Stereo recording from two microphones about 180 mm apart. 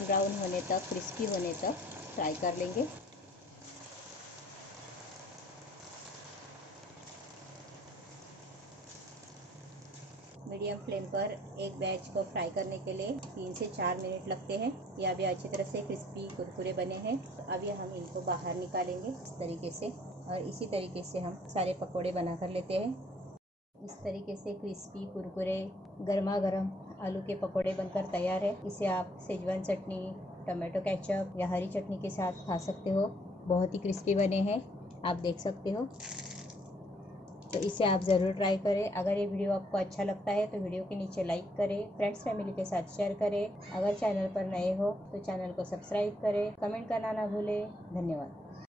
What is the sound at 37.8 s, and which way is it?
A woman's voice, 30° left (ahead or behind).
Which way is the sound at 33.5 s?
40° left (ahead or behind).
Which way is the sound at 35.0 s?
25° left (ahead or behind).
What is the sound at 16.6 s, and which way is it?
A woman's voice, 75° right (ahead or behind).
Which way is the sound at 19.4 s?
35° right (ahead or behind).